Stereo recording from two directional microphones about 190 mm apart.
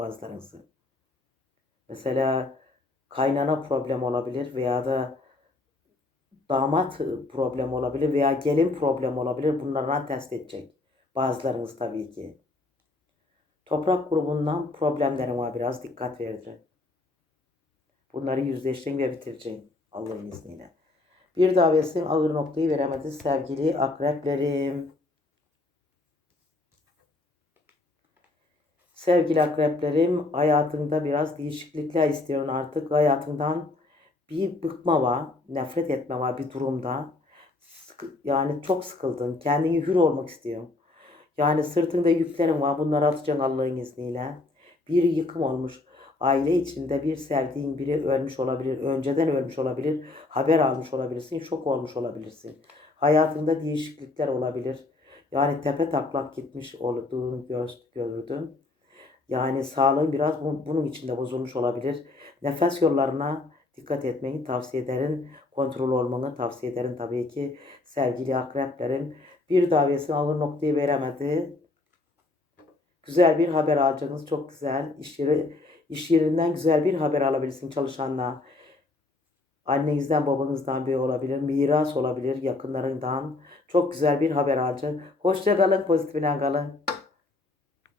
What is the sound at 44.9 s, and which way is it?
Speech, 25° right (ahead or behind).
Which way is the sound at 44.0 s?
30° right (ahead or behind).